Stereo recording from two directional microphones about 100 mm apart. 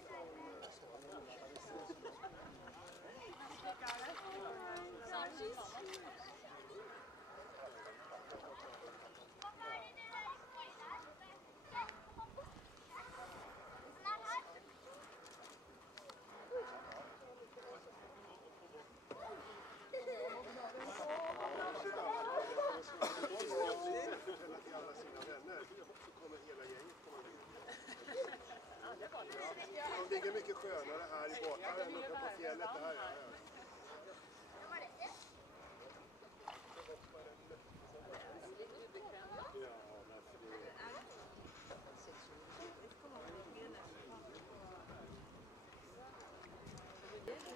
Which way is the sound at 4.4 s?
35° left (ahead or behind).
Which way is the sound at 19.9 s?
30° left (ahead or behind).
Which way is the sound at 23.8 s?
35° left (ahead or behind).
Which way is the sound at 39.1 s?
35° left (ahead or behind).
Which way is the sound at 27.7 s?
35° left (ahead or behind).